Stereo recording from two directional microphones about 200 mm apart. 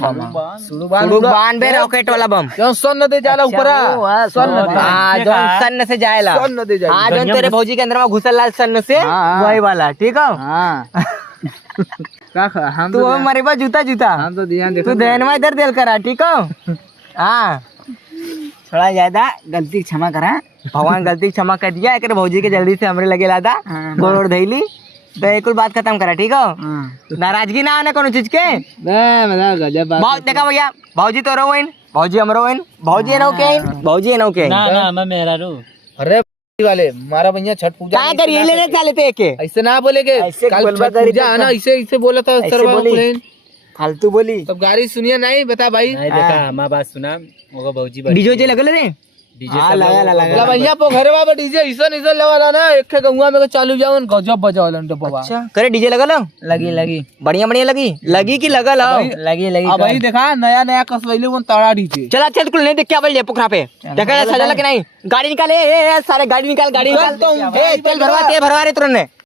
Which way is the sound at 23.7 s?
5° right (ahead or behind).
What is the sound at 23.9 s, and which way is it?
Speech, 15° left (ahead or behind).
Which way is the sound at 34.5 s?
25° right (ahead or behind).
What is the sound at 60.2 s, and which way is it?
A woman's voice, 10° right (ahead or behind).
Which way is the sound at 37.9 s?
20° left (ahead or behind).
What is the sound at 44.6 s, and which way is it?
Speech, 45° right (ahead or behind).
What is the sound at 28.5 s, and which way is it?
A woman's voice, 25° left (ahead or behind).